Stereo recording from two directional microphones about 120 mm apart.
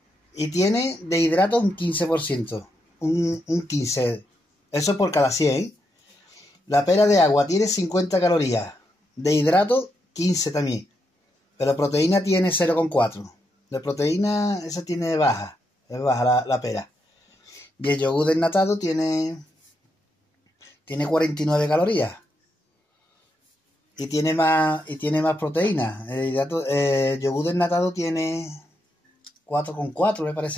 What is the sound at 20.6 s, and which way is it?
Speech, 15° left (ahead or behind).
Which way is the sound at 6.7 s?
30° left (ahead or behind).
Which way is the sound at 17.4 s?
25° left (ahead or behind).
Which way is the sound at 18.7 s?
30° left (ahead or behind).